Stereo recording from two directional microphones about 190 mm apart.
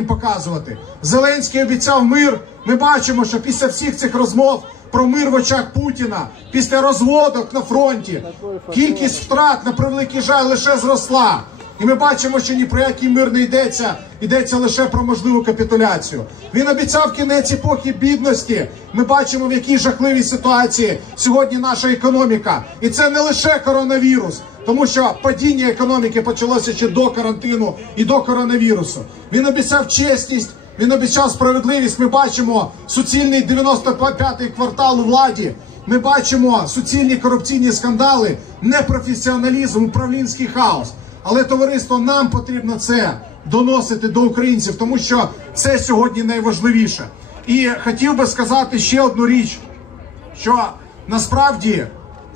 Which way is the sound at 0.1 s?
20° right (ahead or behind).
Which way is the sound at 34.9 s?
20° right (ahead or behind).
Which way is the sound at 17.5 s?
20° right (ahead or behind).